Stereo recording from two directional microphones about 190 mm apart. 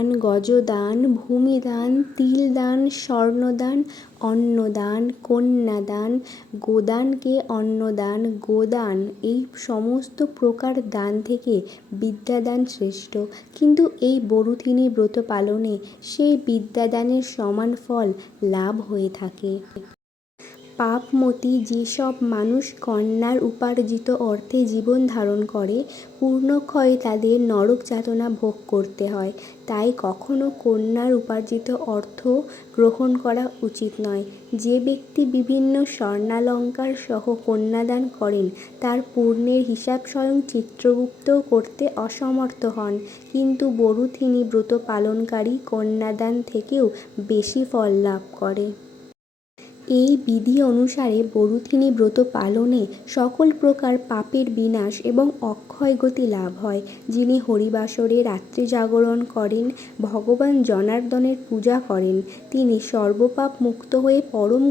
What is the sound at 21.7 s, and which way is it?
Speech, 15° left (ahead or behind).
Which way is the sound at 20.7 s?
15° left (ahead or behind).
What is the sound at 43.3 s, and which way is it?
Speech, 15° left (ahead or behind).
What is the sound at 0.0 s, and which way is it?
Speech, 20° left (ahead or behind).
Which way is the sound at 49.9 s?
15° left (ahead or behind).